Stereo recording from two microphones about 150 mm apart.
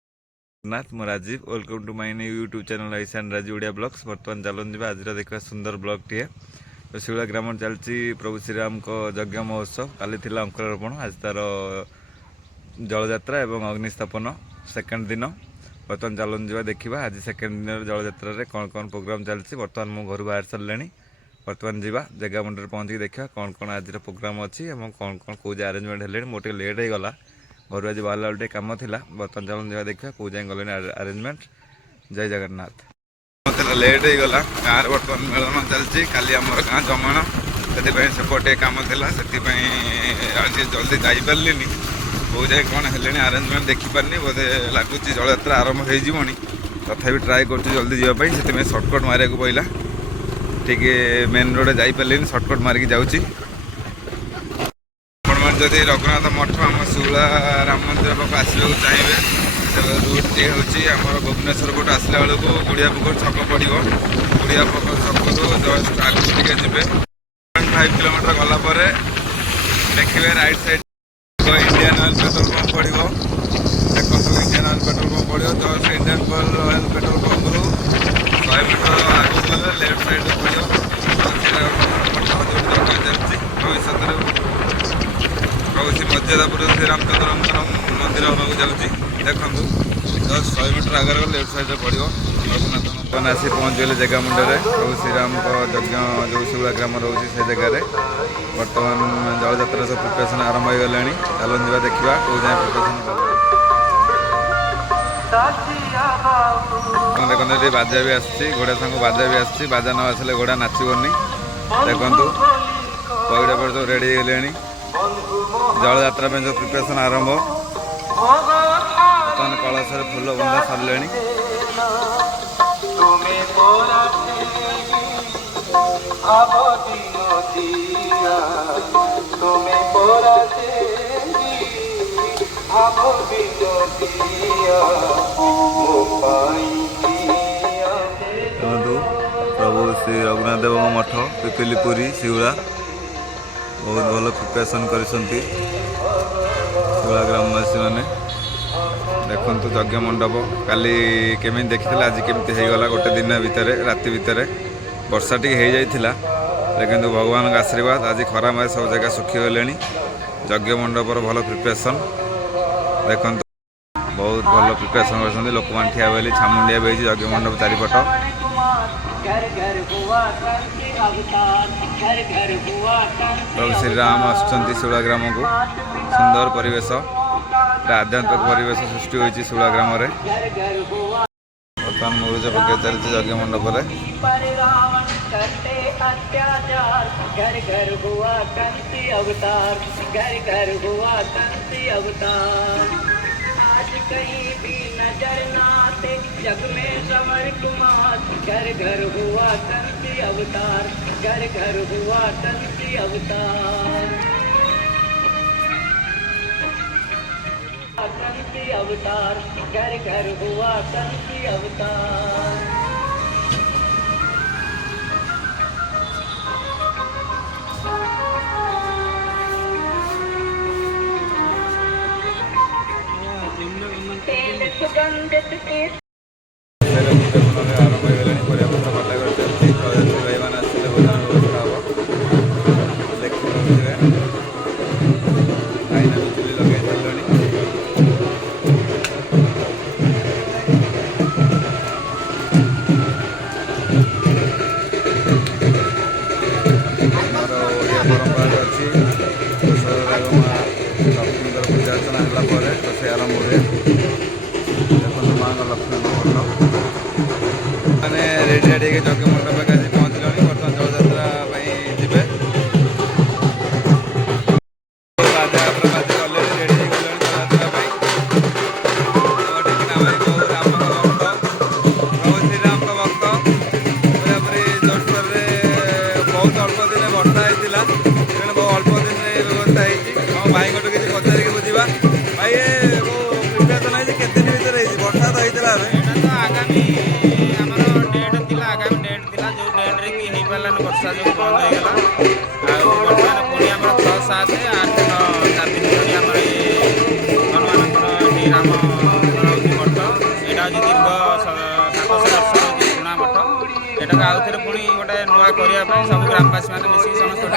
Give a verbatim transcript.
ମୁଁ Rajiv welcome to my new YouTube channel Ishan Rajiv Odia blogs. ବର୍ତ୍ତମାନ ଚାଲନ୍ତୁ ଯିବା ଆଜିର ଦେଖିବା ସୁନ୍ଦର ବ୍ଲଗ୍ଟିଏ। ଶିଉଳା ଗ୍ରାମରେ ଚାଲିଛି ପ୍ରଭୁ ଶ୍ରୀରାମଙ୍କ ଯଜ୍ଞ ମହୋତ୍ସବ। କାଲି ଥିଲା ଅଙ୍କରାରୋପଣ, ଆଜି ତାର ଜଳଯାତ୍ରା ଏବଂ ଅଗ୍ନିସ୍ଥାପନ ସେକେଣ୍ଡ ଦିନ। ବର୍ତ୍ତମାନ ଚାଲନ୍ତୁ ଯିବା ଦେଖିବା ଆଜି ସେକେଣ୍ଡ ଦିନର ଜଳଯାତ୍ରାରେ କ'ଣ କ'ଣ ପ୍ରୋଗ୍ରାମ୍ ଚାଲିଛି। ବର୍ତ୍ତମାନ ମୁଁ ଘରୁ ବାହାରି ସାରିଲେଣି। ବର୍ତ୍ତମାନ ଯିବା ଜାଗା ମଣ୍ଡରେ ପହଞ୍ଚିକି ଦେଖିବା କ'ଣ କ'ଣ ଆଜିର ପ୍ରୋଗ୍ରାମ୍ ଅଛି ଏବଂ କ'ଣ କ'ଣ କେଉଁ ଯେ ଆରେଞ୍ଜମେଣ୍ଟ ହେଲେଣି। ମୋର ଟିକେ ଲେଟ୍ ହେଇଗଲା, ଘରୁ ଆଜି ବାହାରିଲା ବେଳେ ଟିକେ କାମ ଥିଲା। ବର୍ତ୍ତମାନ ଚାଲନ୍ତୁ ଯିବା ଦେଖିବା କେଉଁ ଯାଏଁ ଗଲେଣି ଆରେଞ୍ଜମେଣ୍ଟ। ଜୟ ଜଗନ୍ନାଥ। ମୋତେ ଲେଟ୍ ହେଇଗଲା, ଗାଁରେ ବର୍ତ୍ତମାନ ମେଳନ ଚାଲିଛି। କାଲି ଆମର ଗାଁ ଜମାଣ, ସେଥିପାଇଁ ସେପଟେ କାମ ଥିଲା, ସେଥିପାଇଁ ଆଜି ଜଲ୍ଦି ଯାଇପାରିଲିନି। କେଉଁ ଯାଏଁ କ'ଣ ହେଲେଣି ଆରେଞ୍ଜମେଣ୍ଟ ଦେଖିପାରିନି, ବୋଧେ ଲାଗୁଛି ଜଳଯାତ୍ରା ଆରମ୍ଭ ହେଇଯିବଣି। ତଥାପି ଟ୍ରାଏ କରୁଛି ଜଲ୍ଦି ଯିବା ପାଇଁ, ସେଥିପାଇଁ ସର୍ଟକଟ୍ ମାରିବାକୁ ପଡ଼ିଲା। ଟିକେ ମେନ୍ ରୋଡ଼ରେ ଯାଇପାରିଲିନି, ସର୍ଟକଟ୍ ମାରିକି ଯାଉଛି। ଆପଣମାନେ ଯଦି ରଘୁନାଥ ମଠ ଆମ ଶିଉଳା ରାମ ମନ୍ଦିର ପାଖକୁ ଆସିବାକୁ ଚାହିଁବେ, ତେବେ ରୁଟ୍ଟି ହେଉଛି ଆମର ଭୁବନେଶ୍ୱର ପଟୁ ଆସିଲା ବେଳକୁ ଗୁଡ଼ିଆ ପୋଖରୀ ଛକ ପଡ଼ିବ। ଗୁଡ଼ିଆ ପୋଖରୀ ଛକରୁ ଜଷ୍ଟ ଆଗକୁ ଟିକେ ଯିବେ, ପଏଣ୍ଟ ଫାଇଭ୍ କିଲୋମିଟର ଗଲା ପରେ ଦେଖିବେ right side Indian oil petrol pump ପଡ଼ିବ। ଦେଖନ୍ତୁ ଇଣ୍ଡିଆନ୍ ଅଏଲ୍ ପେଟ୍ରୋଲ ପମ୍ପ ପଡ଼ିବ। ଜଷ୍ଟ ଇଣ୍ଡିଆନ୍ ଅଏଲ୍ ପେଟ୍ରୋଲ ପମ୍ପରୁ ଶହେ ମିଟର ଆଗକୁ ଗଲେ ଲେଫ୍ଟ ସାଇଡ଼୍ରେ ପଡ଼ିବ ଯୋଉଠି ଯଜ୍ଞ ଚାଲିଛି। ଭବିଷ୍ୟତରେ ପ୍ରଭୁ ଶ୍ରୀ ମର୍ଯ୍ୟାଦାପୁର ଶ୍ରୀରାମଚନ୍ଦ୍ରଙ୍କ ମନ୍ଦିର ହେବାକୁ ଯାଉଛି। ଦେଖନ୍ତୁ ଜଷ୍ଟ ଶହେ ମିଟର ଆଗରେ ଲେଫ୍ଟ ସାଇଡ଼୍ରେ ପଡ଼ିବ ରଘୁନାଥ। ଆସି ପହଞ୍ଚିଗଲେ ଜାଗା ମୁଣ୍ଡରେ ପ୍ରଭୁ ଶ୍ରୀରାମଙ୍କ ଯଜ୍ଞ ଯେଉଁ ଶିଉଳା ଗ୍ରାମ ରହୁଛି ସେ ଜାଗାରେ। ବର୍ତ୍ତମାନ ଜଳଯାତ୍ରା ସବୁ ପ୍ରିପାରେସନ୍ ଆରମ୍ଭ ହୋଇଗଲାଣି। ଚାଲନ୍ତୁ ଯିବା ଦେଖିବା କେଉଁ ଯାଏଁ ପ୍ରିପାରେସନ୍ କଲେ। ଦେଖନ୍ତୁ ଏଠି ବାଜା ବି ଆସିଛି, ଘୋଡ଼ା ସାଙ୍ଗ ବାଜା ବି ଆସିଛି। ବାଜା ନ ଆସିଲେ ଘୋଡ଼ା ନାଚିବନି। ଦେଖନ୍ତୁ ପଇଡ଼ ପରେ ସବୁ ରେଡ଼ି ହେଇଗଲେଣି। ଜଳଯାତ୍ରା ପାଇଁ ଯେଉଁ ପ୍ରିପାରେସନ୍ ଆରମ୍ଭ। ବର୍ତ୍ତମାନ କଳସରେ ଫୁଲ ବନ୍ଧା ସରିଲେଣି। ଦେଖନ୍ତୁ ପ୍ରଭୁ ଶ୍ରୀ ରଘୁନାଥ ଦେବଙ୍କ ମଠ ପିପିଲିପୁରୀ ଶିଉଳା ବହୁତ ଭଲ ପ୍ରିପାରେସନ୍ କରିଛନ୍ତି ଶିଉଳା ଗ୍ରାମବାସୀମାନେ। ଦେଖନ୍ତୁ ଯଜ୍ଞ ମଣ୍ଡପ କାଲି କେମିତି ଦେଖିଥିଲେ, ଆଜି କେମିତି ହେଇଗଲା ଗୋଟେ ଦିନ ଭିତରେ, ରାତି ଭିତରେ। ବର୍ଷା ଟିକେ ହେଇଯାଇଥିଲା, କିନ୍ତୁ ଭଗବାନଙ୍କ ଆଶୀର୍ବାଦ ଆଜି ଖରା ମାରି ସବୁ ଜାଗା ଶୁଖିଗଲେଣି। यज्ञ मंडपर भल प्रिपरेशन देखो बहुत भल प्रिपरेशन कर लोक मैंने ठिया बेली छामुंडिया भी यज्ञ मंडप चारिपट प्रभु श्रीराम आसुंच शिवला ग्राम को सुंदर परिवेश आध्यात्मिक परिवेश सृष्टि होती शिवला ग्राम बर्तमान मुरुज पकड़ चलती यज्ञ मंडप कहीं भी नजर ना आते जग में समर कुमार घर घर हुआ कंसी अवतार घर घर हुआ कंसी अवतार कंसी अवतार घर घर हुआ कंसी अवतार सुगंधित आरंभ हो गला परियापत्र बाटाघर चलती भाई मैंने आसते भोजन व्यवस्था हम देखिए आईना भी चुली लगे सारे आमर ओडिया परंपरा अच्छी लक्ष्मी पूजा अर्चना है रोषे आरंभ हुए मैंने रेडी रेडी यज्ञ मंडप आज पहुँचल बर्तमान जलयात्रा जी प्रभु श्रीराम भक्त पूरापूरी जोरसोर बहुत अल्प दिन वर्षा होता तेणु अल्प दिन व्यवस्था हो भाई किसी पचारिक बुझा भाई प्रिपेरेसन है केते दिन भर वर्षा तो होता आगामी वर्षा जो बंद होगा बर्तमान पुणी आम छः सात आठ नौ चार दिन धरी आम हनुमान राम मठ यहाँ हूँ दीर्घ सातश वर्ष पुणा मठ यहाँ आउ थे पुणी गोटे नुआ करने सब ग्रामवासी मैंने मिसिक समस्त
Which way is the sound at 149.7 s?
Centre (ahead or behind).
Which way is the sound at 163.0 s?
Centre (ahead or behind).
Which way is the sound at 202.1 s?
65° left (ahead or behind).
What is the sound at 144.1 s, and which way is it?
Speech, 10° right (ahead or behind).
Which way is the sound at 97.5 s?
5° right (ahead or behind).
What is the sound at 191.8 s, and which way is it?
Speech, 75° left (ahead or behind).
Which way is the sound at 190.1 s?
65° left (ahead or behind).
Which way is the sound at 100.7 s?
5° right (ahead or behind).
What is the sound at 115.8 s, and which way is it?
A man's voice, 10° left (ahead or behind).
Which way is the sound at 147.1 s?
10° right (ahead or behind).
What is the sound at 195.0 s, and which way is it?
Music, 90° left.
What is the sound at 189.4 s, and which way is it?
Music, 60° left (ahead or behind).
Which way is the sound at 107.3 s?
5° left (ahead or behind).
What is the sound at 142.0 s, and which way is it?
Speech, 10° right (ahead or behind).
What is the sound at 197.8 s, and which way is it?
Speech, 75° left (ahead or behind).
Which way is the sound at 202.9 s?
70° left (ahead or behind).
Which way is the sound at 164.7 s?
5° left (ahead or behind).